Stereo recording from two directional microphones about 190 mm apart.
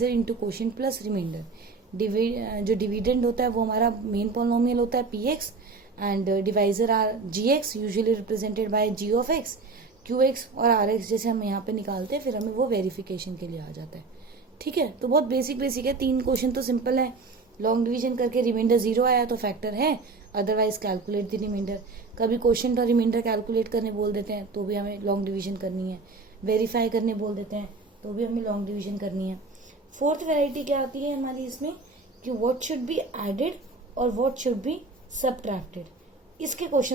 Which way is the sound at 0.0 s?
55° right (ahead or behind).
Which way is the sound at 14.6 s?
55° right (ahead or behind).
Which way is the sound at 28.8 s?
45° right (ahead or behind).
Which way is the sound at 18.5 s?
50° right (ahead or behind).